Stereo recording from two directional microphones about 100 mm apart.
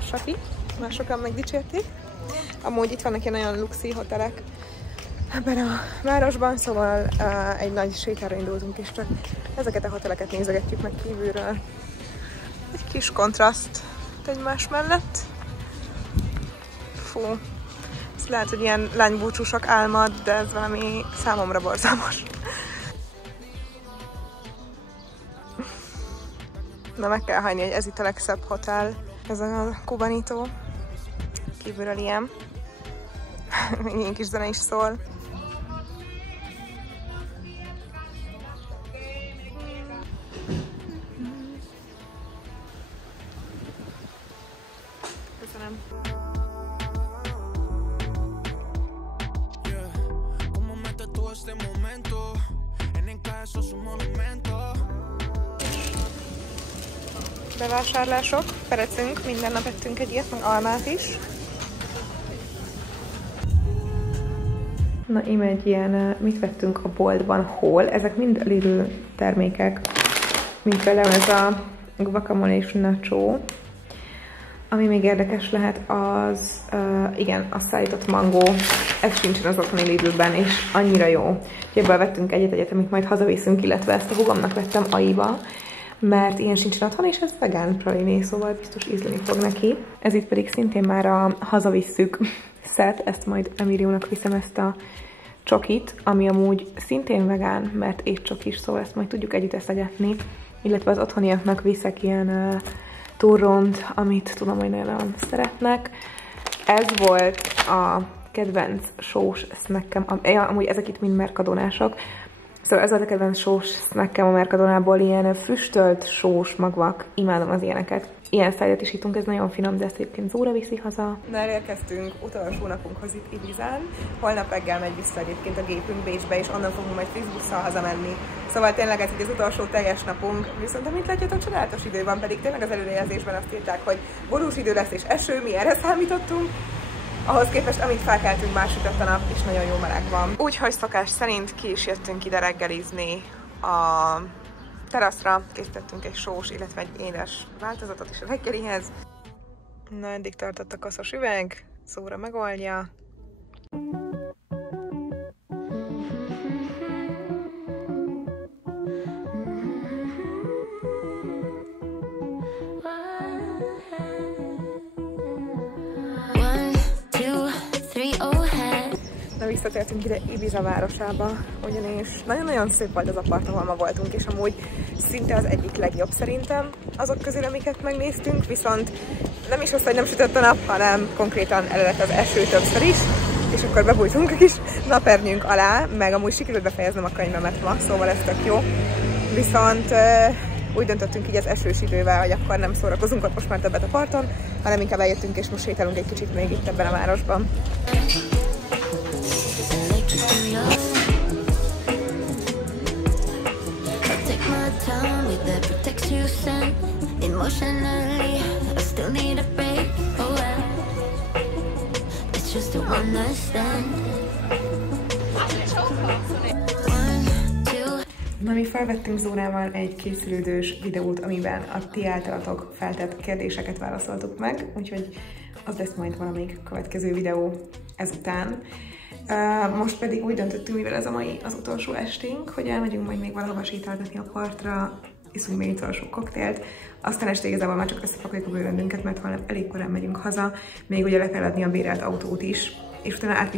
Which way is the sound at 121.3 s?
15° right (ahead or behind).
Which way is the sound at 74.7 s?
15° left (ahead or behind).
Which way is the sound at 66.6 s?
20° left (ahead or behind).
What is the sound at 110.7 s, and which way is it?
A woman's voice, 15° left (ahead or behind).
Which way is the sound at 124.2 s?
20° right (ahead or behind).